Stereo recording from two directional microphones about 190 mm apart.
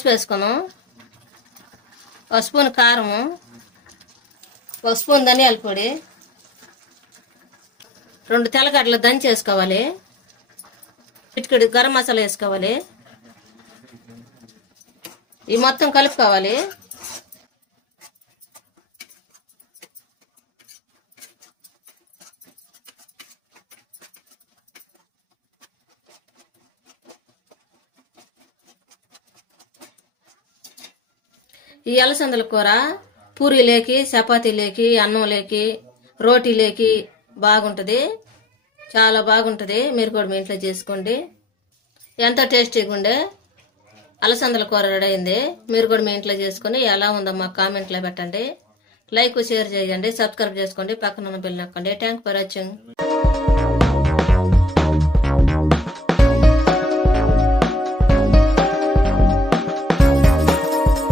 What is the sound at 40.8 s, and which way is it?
A woman's voice, 50° left (ahead or behind).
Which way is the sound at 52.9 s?
Centre (ahead or behind).